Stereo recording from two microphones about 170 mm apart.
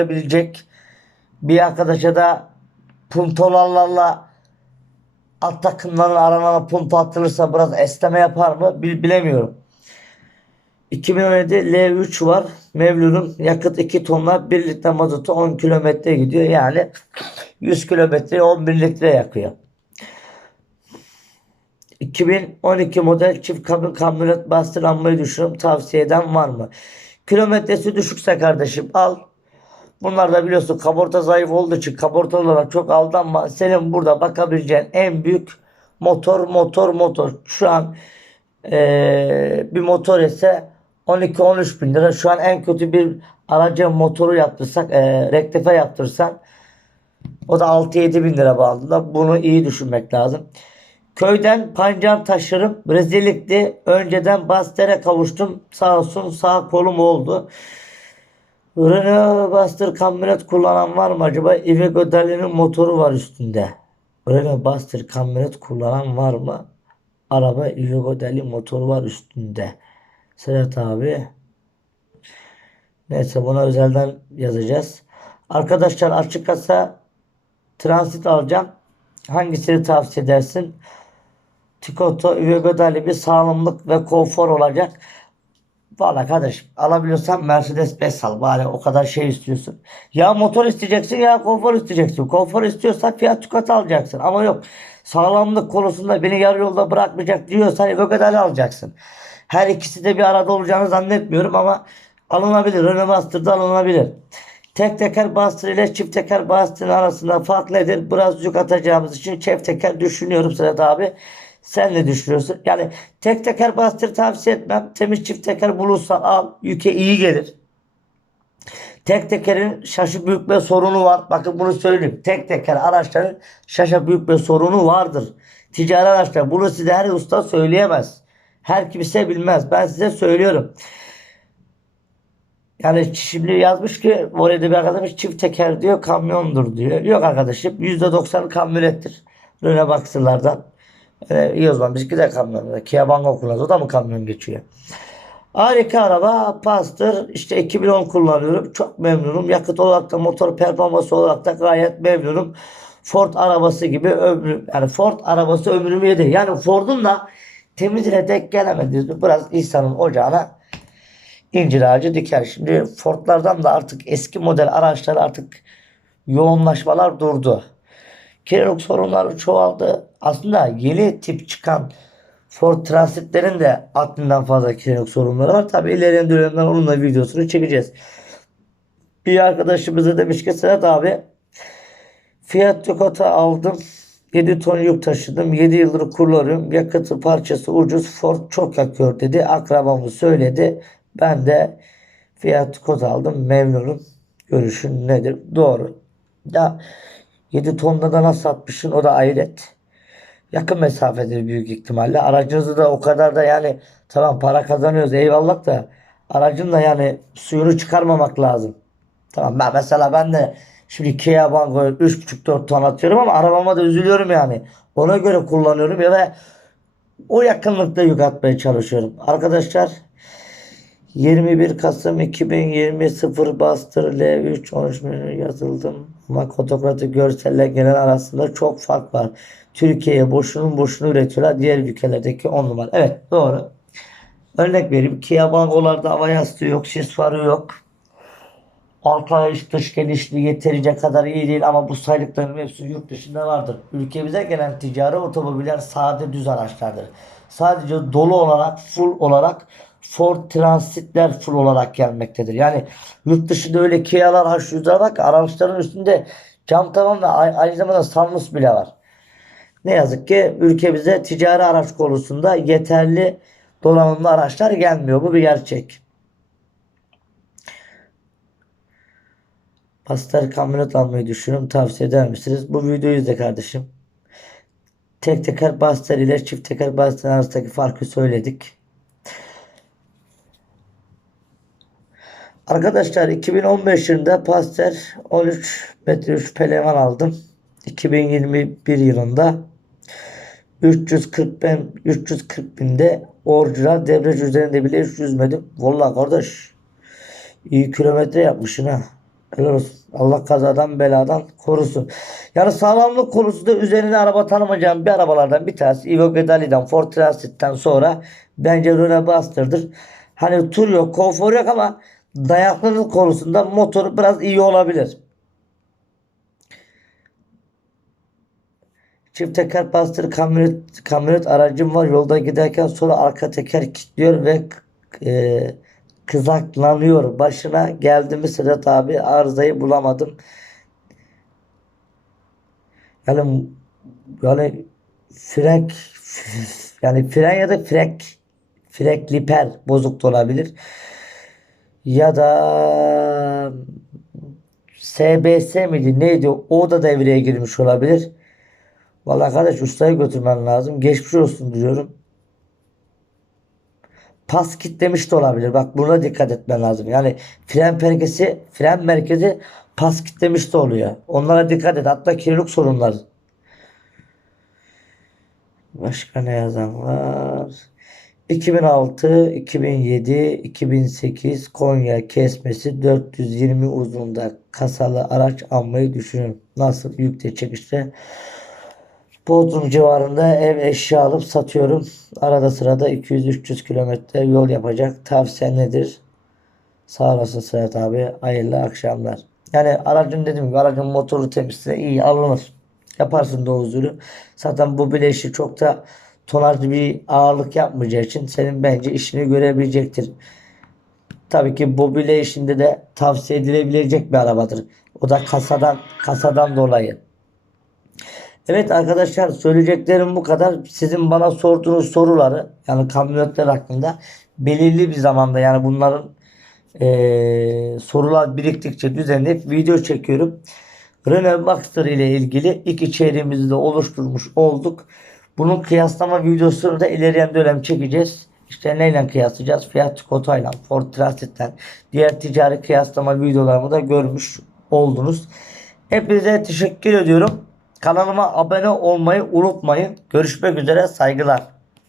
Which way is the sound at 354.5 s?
15° left (ahead or behind).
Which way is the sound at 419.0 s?
Centre (ahead or behind).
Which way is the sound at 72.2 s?
10° left (ahead or behind).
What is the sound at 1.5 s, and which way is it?
A man's voice, 5° left (ahead or behind).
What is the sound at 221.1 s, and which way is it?
Speech, 20° left (ahead or behind).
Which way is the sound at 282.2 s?
20° left (ahead or behind).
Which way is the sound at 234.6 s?
20° left (ahead or behind).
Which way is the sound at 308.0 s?
15° left (ahead or behind).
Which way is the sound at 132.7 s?
10° left (ahead or behind).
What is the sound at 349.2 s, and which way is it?
Speech, 15° left (ahead or behind).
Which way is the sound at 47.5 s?
Centre (ahead or behind).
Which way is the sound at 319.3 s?
20° left (ahead or behind).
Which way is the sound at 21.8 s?
15° left (ahead or behind).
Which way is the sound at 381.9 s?
20° left (ahead or behind).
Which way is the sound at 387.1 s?
40° left (ahead or behind).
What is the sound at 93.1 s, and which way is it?
Speech, 10° left (ahead or behind).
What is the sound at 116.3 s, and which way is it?
Speech, 15° left (ahead or behind).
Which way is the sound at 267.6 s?
15° left (ahead or behind).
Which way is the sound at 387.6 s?
15° left (ahead or behind).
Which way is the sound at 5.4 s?
5° right (ahead or behind).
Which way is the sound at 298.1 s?
20° left (ahead or behind).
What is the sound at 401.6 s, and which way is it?
A man's voice, 15° left (ahead or behind).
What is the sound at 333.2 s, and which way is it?
Speech, 20° left (ahead or behind).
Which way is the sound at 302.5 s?
15° left (ahead or behind).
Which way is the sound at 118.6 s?
15° left (ahead or behind).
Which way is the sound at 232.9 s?
10° left (ahead or behind).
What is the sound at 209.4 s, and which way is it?
A man's voice, 10° left (ahead or behind).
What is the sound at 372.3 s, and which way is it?
Speech, 15° left (ahead or behind).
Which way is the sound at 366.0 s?
20° left (ahead or behind).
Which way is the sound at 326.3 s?
20° left (ahead or behind).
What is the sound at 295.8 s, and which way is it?
Gasp, 20° left (ahead or behind).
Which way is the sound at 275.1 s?
15° left (ahead or behind).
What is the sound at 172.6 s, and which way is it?
Speech, 10° right (ahead or behind).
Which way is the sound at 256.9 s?
10° right (ahead or behind).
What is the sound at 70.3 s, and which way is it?
Speech, 15° left (ahead or behind).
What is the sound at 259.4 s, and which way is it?
Speech, 15° left (ahead or behind).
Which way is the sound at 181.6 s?
15° left (ahead or behind).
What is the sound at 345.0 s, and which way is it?
Speech, 10° left (ahead or behind).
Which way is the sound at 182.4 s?
15° left (ahead or behind).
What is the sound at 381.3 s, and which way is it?
Speech, 40° left (ahead or behind).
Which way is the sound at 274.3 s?
15° left (ahead or behind).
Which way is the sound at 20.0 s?
15° left (ahead or behind).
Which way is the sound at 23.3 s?
15° left (ahead or behind).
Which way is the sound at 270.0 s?
15° left (ahead or behind).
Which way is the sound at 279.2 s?
15° left (ahead or behind).